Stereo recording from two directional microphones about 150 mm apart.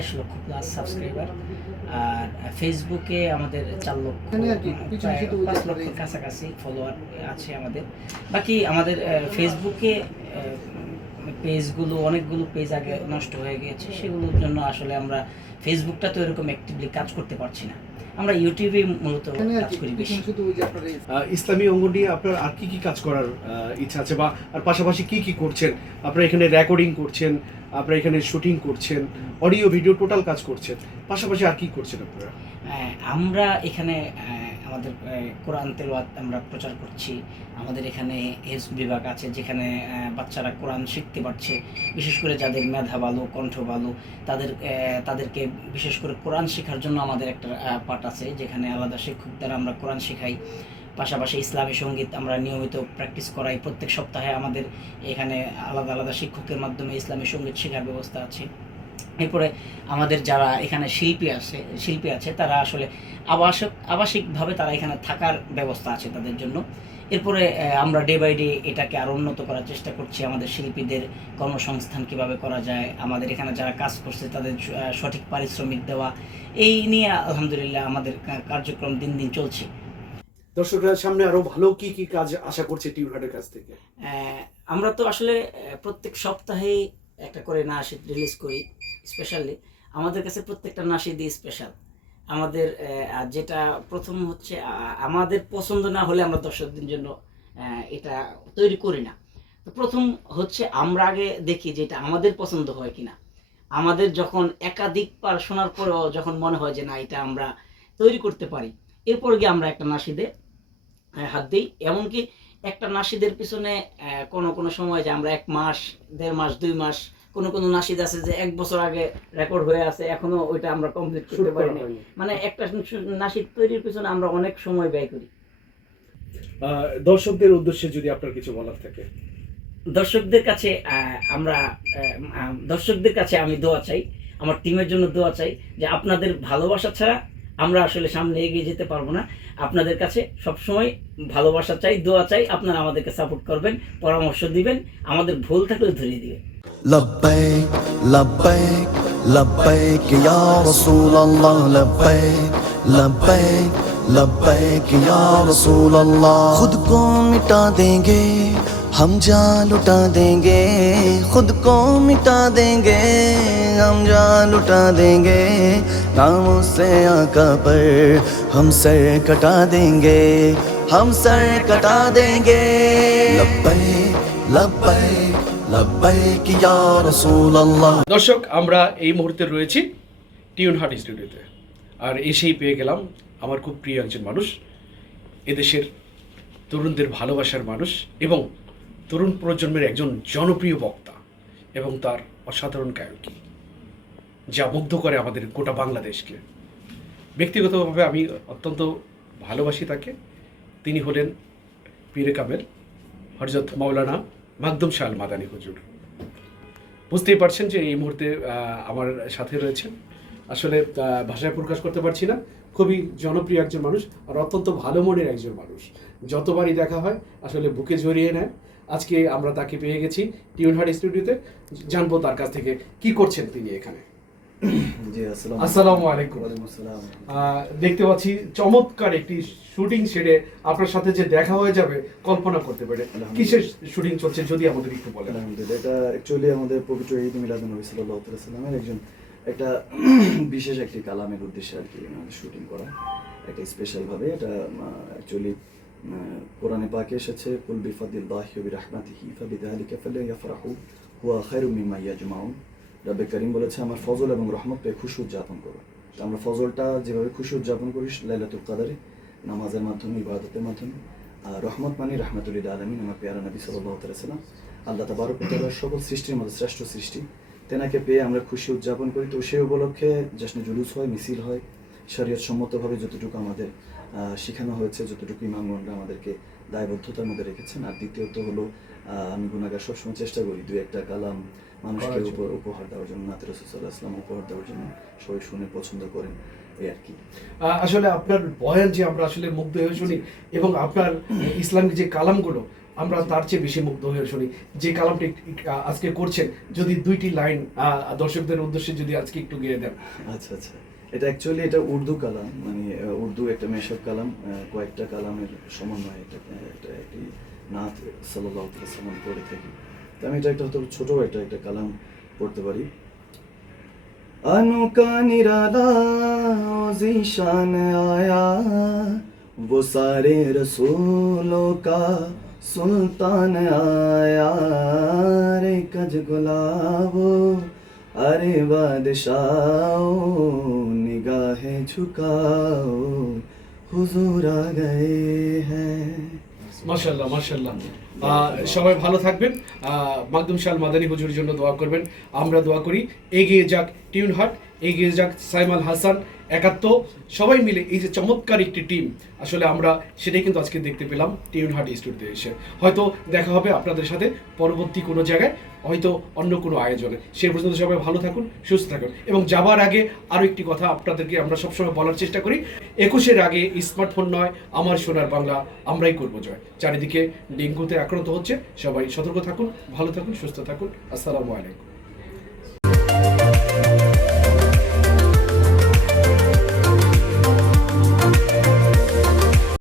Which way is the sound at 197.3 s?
20° right (ahead or behind).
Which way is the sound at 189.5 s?
15° right (ahead or behind).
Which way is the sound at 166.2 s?
Centre (ahead or behind).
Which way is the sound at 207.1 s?
20° right (ahead or behind).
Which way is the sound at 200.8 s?
20° right (ahead or behind).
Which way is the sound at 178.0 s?
20° right (ahead or behind).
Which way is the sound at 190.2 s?
20° right (ahead or behind).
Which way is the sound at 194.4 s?
20° right (ahead or behind).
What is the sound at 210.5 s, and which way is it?
Speech, 35° right (ahead or behind).